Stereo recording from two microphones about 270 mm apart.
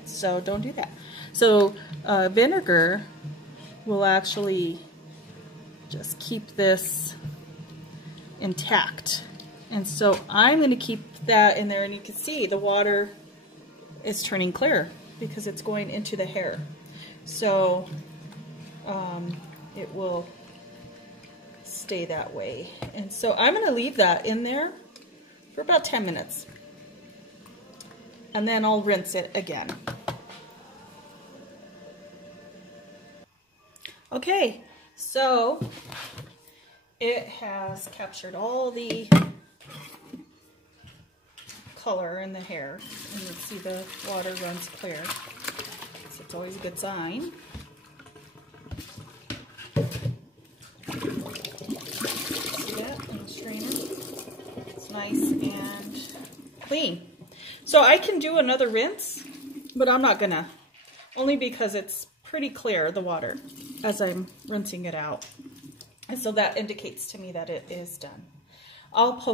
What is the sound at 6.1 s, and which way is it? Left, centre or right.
A woman's voice, centre.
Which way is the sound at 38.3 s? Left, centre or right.
Left.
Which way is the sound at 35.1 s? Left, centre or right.
Centre.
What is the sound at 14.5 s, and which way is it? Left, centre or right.
Speech, centre.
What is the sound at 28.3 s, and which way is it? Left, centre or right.
Speech, left.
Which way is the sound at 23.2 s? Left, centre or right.
Left.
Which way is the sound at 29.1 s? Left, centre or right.
Centre.